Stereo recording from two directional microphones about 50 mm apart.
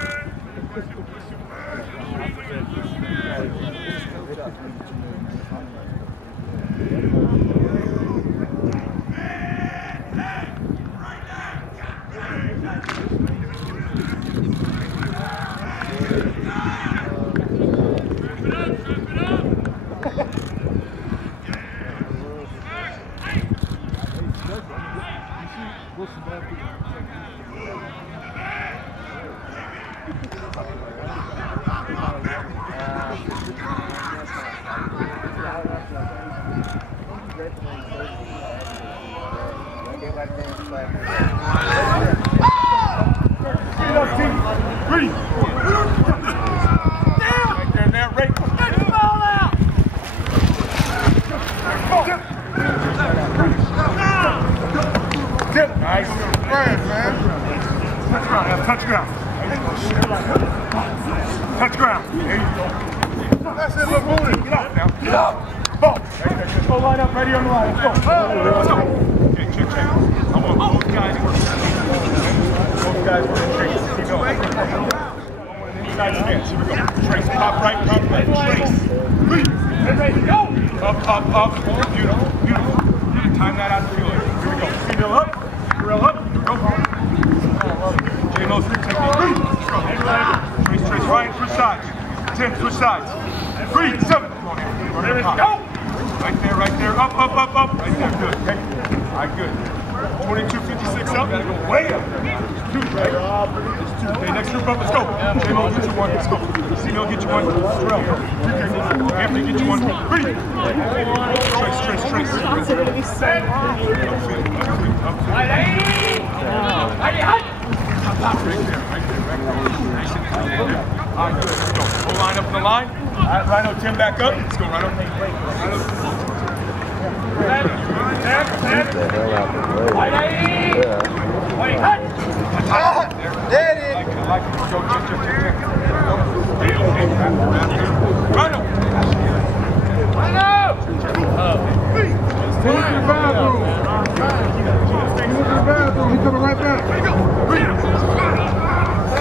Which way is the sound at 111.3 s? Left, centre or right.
Left.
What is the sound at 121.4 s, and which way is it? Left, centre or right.
Speech, left.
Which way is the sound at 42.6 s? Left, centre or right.
Right.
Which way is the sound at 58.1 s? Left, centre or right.
Left.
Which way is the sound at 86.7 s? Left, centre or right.
Centre.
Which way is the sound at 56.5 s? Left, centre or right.
Centre.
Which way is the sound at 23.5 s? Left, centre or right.
Right.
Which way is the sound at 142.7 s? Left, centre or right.
Left.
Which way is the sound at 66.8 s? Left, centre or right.
Left.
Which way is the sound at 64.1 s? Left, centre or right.
Left.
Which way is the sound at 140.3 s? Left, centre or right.
Left.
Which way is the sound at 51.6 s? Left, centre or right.
Left.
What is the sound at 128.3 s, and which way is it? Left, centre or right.
Vehicle, left.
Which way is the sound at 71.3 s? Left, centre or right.
Right.